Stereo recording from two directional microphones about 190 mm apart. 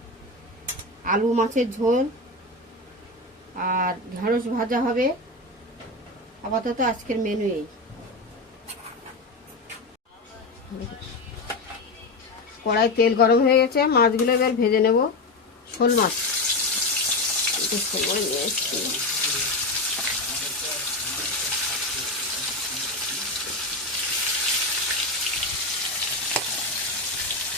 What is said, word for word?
আলু মাছের ঝোল আর ঢেঁড়স ভাজা হবে। আপাতত আজকের মেনু এই। কড়াই তেল গরম হয়ে গেছে, মাছগুলো এবার ভেজে নেব। শোল মাছ করে নিয়ে এসছি।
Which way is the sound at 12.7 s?
55° left (ahead or behind).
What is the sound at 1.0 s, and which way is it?
A woman's voice, 40° right (ahead or behind).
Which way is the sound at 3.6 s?
45° right (ahead or behind).